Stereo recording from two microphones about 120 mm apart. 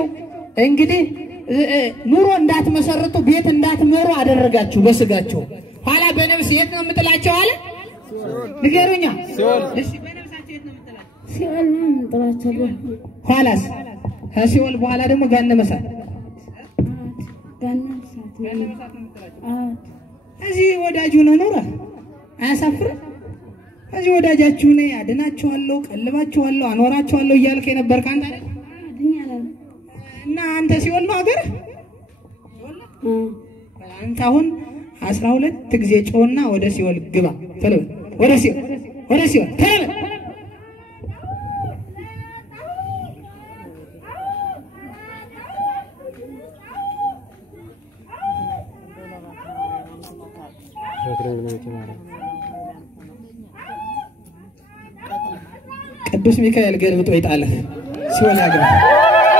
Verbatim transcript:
እንግዲህ ኑሮ እንዳትመሰርቱ ቤት እንዳትመሩ አደረጋችሁ በስጋችሁ ኋላ በነፍስ የት ነው የምጥላችሁ አለ ንገሩኛ እሺ በነፍሳችሁ የት ነው የምጥላችሁ ሲኦል ነው የምጥላችሁ ኋላስ ከሲኦል በኋላ ደግሞ ገሃነመ እሳት ገሃነመ እሳት ነው የምጥላችሁ እዚህ ወዳጁ ነው ኖራ አያሳፍርም እዚህ ወዳጃችሁ ነው ያድናችኋለሁ ቀልባችኋለሁ አኖራችኋለሁ እያልከ ነበር ካንተ አይደል እና አንተ ሲኦል ነው ሀገር አንተ አሁን አስራ ሁለት ጊዜ ጮና ወደ ሲኦል ግባ ተለበ ወደ ሲኦል ወደ ሲኦል ተለበ ቅዱስ ሚካኤል ገልብጦ ይጣለህ ሲኦል ያገባ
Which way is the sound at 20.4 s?
90° left.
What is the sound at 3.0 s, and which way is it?
A man's voice, 40° left (ahead or behind).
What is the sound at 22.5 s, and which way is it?
Speech, 90° left.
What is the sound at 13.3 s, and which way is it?
A man's voice, 90° left.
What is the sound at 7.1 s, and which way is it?
A woman's voice, 55° left (ahead or behind).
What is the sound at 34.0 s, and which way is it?
Speech, 90° left.